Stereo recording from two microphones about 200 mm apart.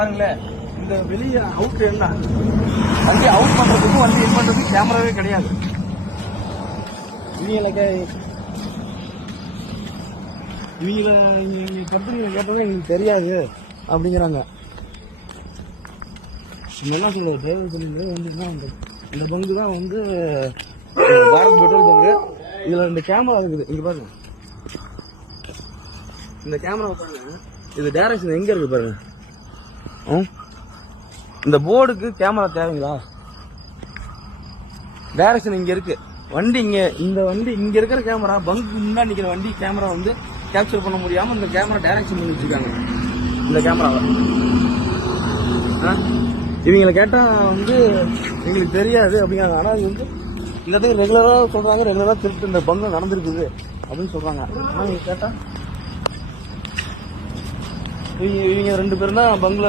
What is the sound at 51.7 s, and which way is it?
Speech, 35° left (ahead or behind).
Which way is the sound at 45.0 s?
20° left (ahead or behind).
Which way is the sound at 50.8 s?
30° left (ahead or behind).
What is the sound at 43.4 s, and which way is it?
A man's voice, 20° left (ahead or behind).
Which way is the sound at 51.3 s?
45° left (ahead or behind).